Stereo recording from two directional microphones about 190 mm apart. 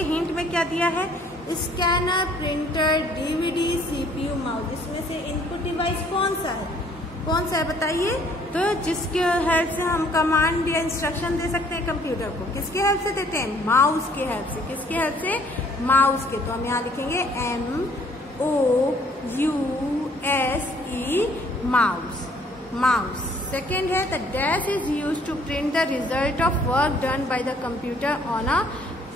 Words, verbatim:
Hint में क्या दिया है, scanner, printer, DVD, CPU, mouse. इसमें से इनपुट डिवाइस कौन सा है, कौन सा है बताइए। तो जिसके हेल्प से हम कमांड या इंस्ट्रक्शन दे सकते हैं कंप्यूटर को, किसके हेल्प से देते हैं, माउस के हेल्प से। किसके हेल्प से, माउस के। तो हम यहाँ लिखेंगे M O U S E, mouse, mouse. Second है the dash is used to print the result of work done by the computer on a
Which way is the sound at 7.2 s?
20° left (ahead or behind).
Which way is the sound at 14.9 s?
10° left (ahead or behind).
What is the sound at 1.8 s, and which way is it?
Female singing, 25° left (ahead or behind).